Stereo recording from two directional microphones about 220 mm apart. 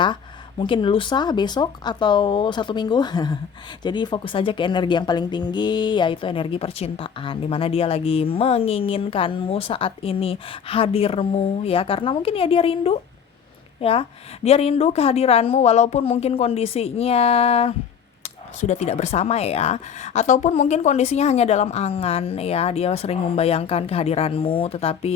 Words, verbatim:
Mungkin lusa, besok, atau satu minggu. Jadi fokus aja ke energi yang paling tinggi, yaitu energi percintaan, dimana dia lagi menginginkanmu saat ini, hadirmu ya, karena mungkin ya dia rindu ya, dia rindu kehadiranmu walaupun mungkin kondisinya sudah tidak bersama ya, ataupun mungkin kondisinya hanya dalam angan ya, dia sering membayangkan kehadiranmu, tetapi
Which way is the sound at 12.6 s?
25° left (ahead or behind).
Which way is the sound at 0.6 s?
20° left (ahead or behind).